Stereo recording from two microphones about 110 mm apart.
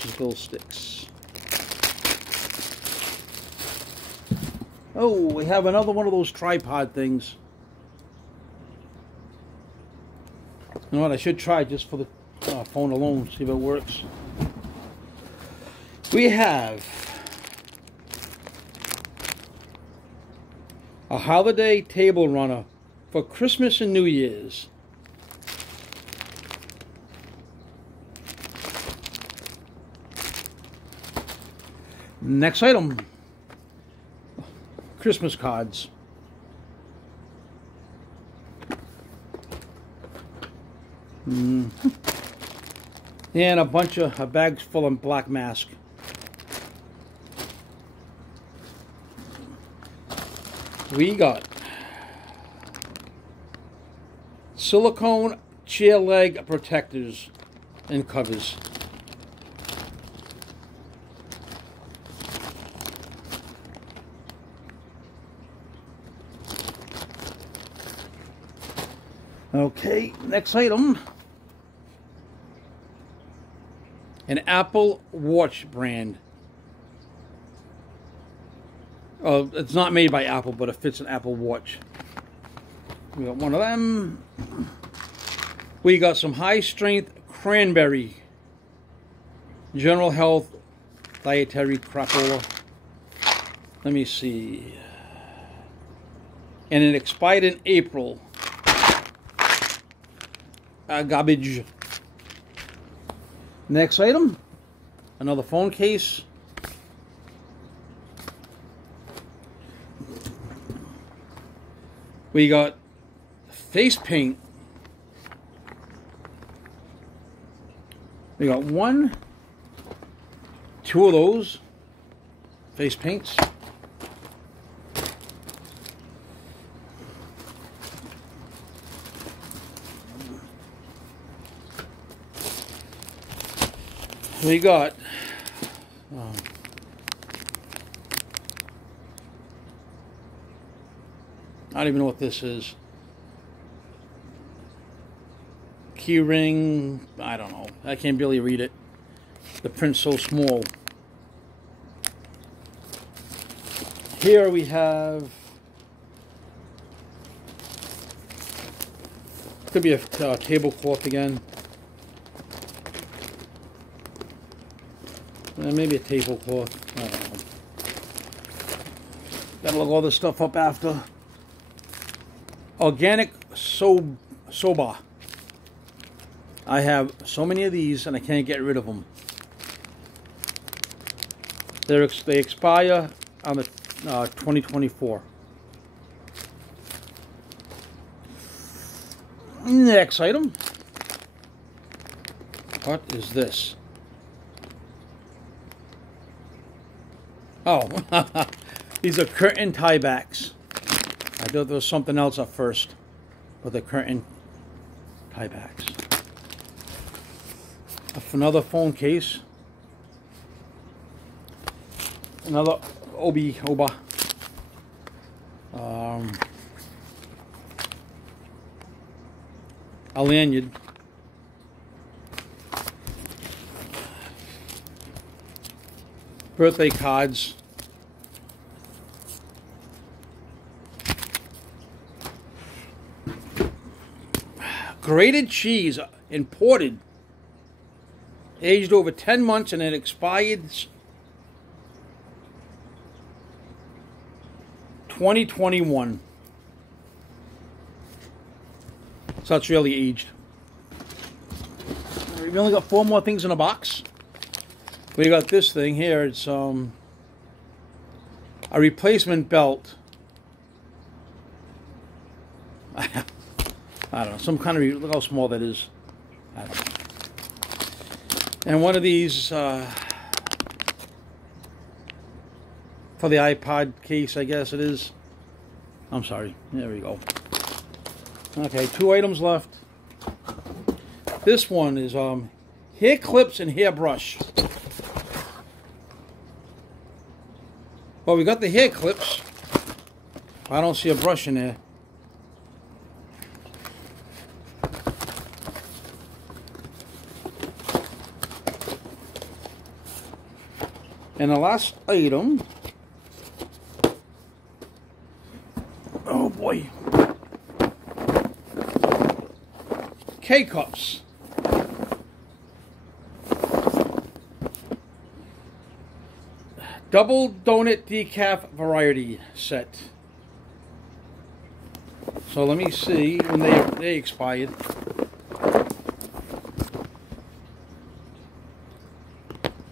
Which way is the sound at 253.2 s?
5° left (ahead or behind).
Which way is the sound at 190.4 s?
30° left (ahead or behind).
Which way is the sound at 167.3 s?
30° left (ahead or behind).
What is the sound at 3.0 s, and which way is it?
Crumpling, 50° left (ahead or behind).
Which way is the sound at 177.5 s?
20° left (ahead or behind).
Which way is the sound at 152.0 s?
15° right (ahead or behind).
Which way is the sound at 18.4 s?
10° right (ahead or behind).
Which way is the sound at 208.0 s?
Centre (ahead or behind).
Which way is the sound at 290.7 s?
Centre (ahead or behind).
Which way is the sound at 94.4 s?
10° left (ahead or behind).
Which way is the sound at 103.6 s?
30° left (ahead or behind).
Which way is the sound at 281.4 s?
5° left (ahead or behind).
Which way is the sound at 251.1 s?
40° left (ahead or behind).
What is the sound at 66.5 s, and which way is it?
Crumpling, 40° left (ahead or behind).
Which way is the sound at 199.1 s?
10° left (ahead or behind).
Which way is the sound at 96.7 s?
10° left (ahead or behind).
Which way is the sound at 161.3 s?
30° left (ahead or behind).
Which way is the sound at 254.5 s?
40° left (ahead or behind).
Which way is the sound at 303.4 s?
55° left (ahead or behind).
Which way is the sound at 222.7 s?
30° left (ahead or behind).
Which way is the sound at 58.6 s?
45° left (ahead or behind).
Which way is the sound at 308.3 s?
25° left (ahead or behind).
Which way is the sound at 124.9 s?
50° left (ahead or behind).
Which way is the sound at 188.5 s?
25° left (ahead or behind).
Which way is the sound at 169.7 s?
15° left (ahead or behind).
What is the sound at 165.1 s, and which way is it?
Crumpling, 25° left (ahead or behind).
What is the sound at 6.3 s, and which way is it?
Speech, 5° left (ahead or behind).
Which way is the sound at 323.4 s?
15° left (ahead or behind).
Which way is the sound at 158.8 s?
25° left (ahead or behind).